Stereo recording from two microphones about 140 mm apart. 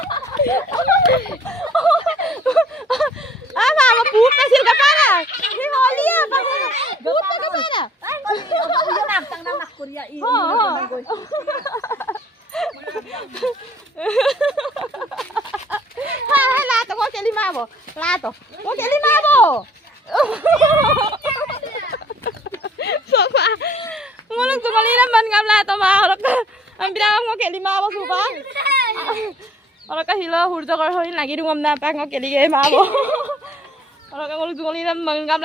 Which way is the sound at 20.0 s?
5° right (ahead or behind).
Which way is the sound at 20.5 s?
25° right (ahead or behind).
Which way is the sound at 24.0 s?
5° right (ahead or behind).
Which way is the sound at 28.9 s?
15° right (ahead or behind).